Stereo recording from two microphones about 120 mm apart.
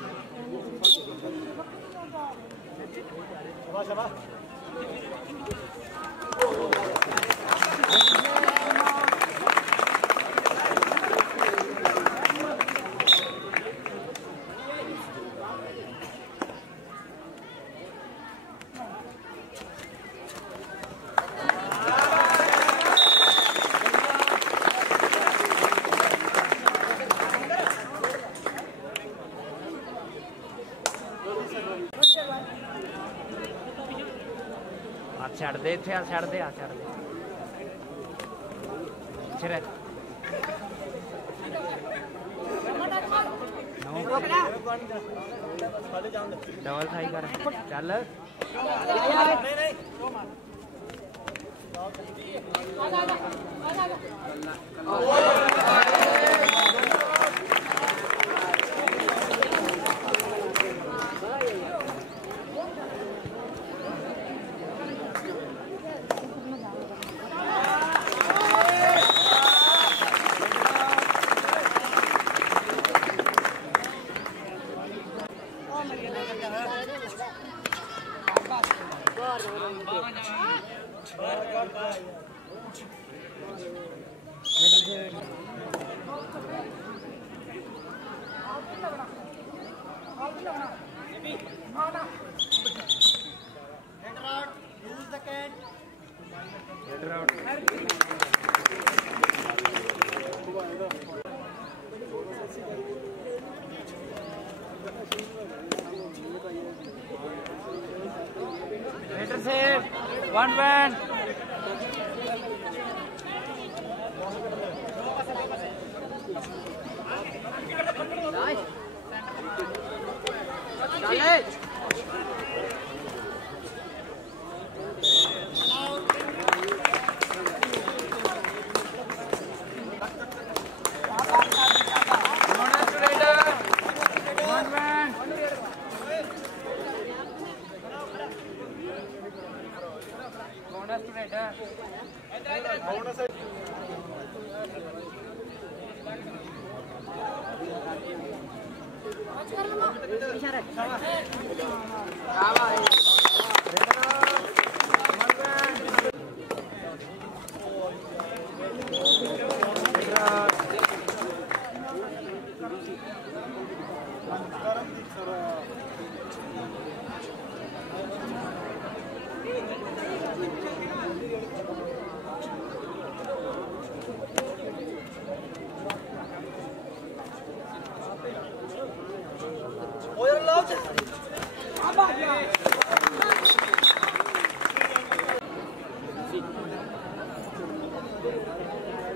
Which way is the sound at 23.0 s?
15° right (ahead or behind).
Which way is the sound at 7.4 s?
40° left (ahead or behind).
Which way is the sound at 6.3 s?
10° right (ahead or behind).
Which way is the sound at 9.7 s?
35° left (ahead or behind).